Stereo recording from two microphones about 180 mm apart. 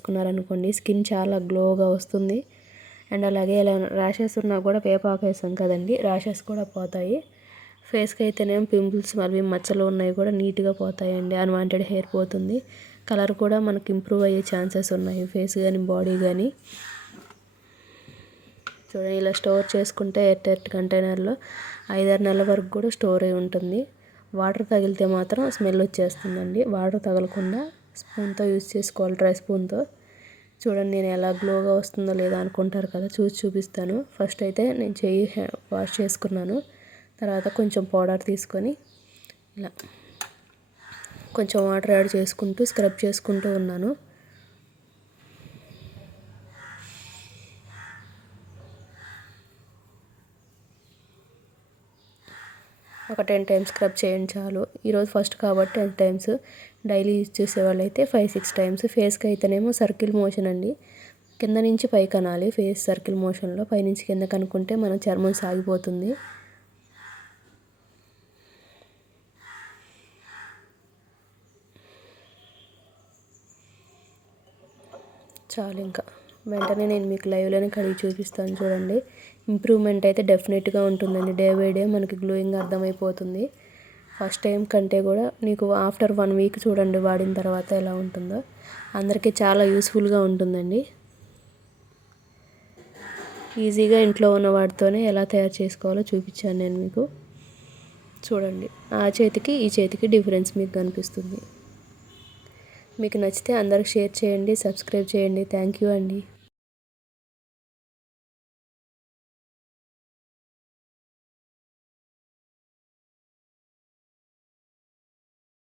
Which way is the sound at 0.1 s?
15° right (ahead or behind).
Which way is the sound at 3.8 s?
25° right (ahead or behind).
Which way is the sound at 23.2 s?
15° right (ahead or behind).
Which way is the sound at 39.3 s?
15° right (ahead or behind).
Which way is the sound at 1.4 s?
40° right (ahead or behind).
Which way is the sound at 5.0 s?
20° right (ahead or behind).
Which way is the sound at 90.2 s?
40° right (ahead or behind).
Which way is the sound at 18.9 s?
20° right (ahead or behind).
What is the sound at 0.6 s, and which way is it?
Speech, 15° right (ahead or behind).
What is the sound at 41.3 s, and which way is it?
Speech, 15° right (ahead or behind).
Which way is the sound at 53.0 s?
15° right (ahead or behind).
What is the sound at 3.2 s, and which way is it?
Speech, 15° right (ahead or behind).